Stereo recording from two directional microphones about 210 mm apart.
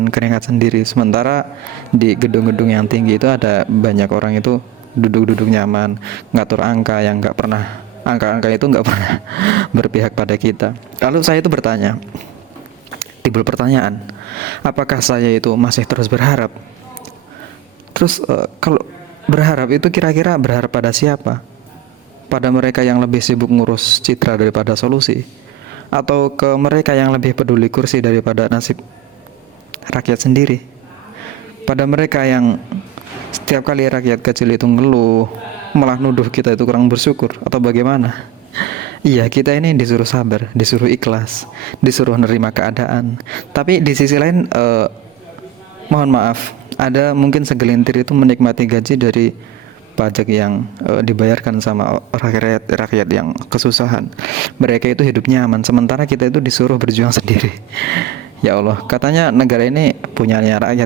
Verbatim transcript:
keringat sendiri. Sementara di gedung-gedung yang tinggi itu ada banyak orang itu duduk-duduk nyaman, ngatur angka yang nggak pernah, angka-angka itu nggak pernah berpihak pada kita. Lalu saya itu bertanya, timbul pertanyaan, apakah saya itu masih terus berharap? Terus uh, kalau berharap itu kira-kira berharap pada siapa? Pada mereka yang lebih sibuk ngurus citra daripada solusi? Atau ke mereka yang lebih peduli kursi daripada nasib rakyat sendiri? Pada mereka yang setiap kali rakyat kecil itu ngeluh malah nuduh kita itu kurang bersyukur? Atau bagaimana? Iya, kita ini disuruh sabar, disuruh ikhlas, disuruh nerima keadaan. Tapi di sisi lain eh, mohon maaf, ada mungkin segelintir itu menikmati gaji dari pajak yang uh, dibayarkan sama rakyat rakyat yang kesusahan. Mereka itu hidup nyaman, sementara kita itu disuruh berjuang sendiri. Ya Allah, katanya negara ini punyanya rakyat.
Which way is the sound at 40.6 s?
45° right (ahead or behind).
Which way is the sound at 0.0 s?
50° right (ahead or behind).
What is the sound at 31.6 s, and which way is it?
A man's voice, 45° right (ahead or behind).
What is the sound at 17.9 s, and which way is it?
Speech, 40° right (ahead or behind).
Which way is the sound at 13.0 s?
45° right (ahead or behind).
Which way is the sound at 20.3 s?
45° right (ahead or behind).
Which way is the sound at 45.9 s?
40° right (ahead or behind).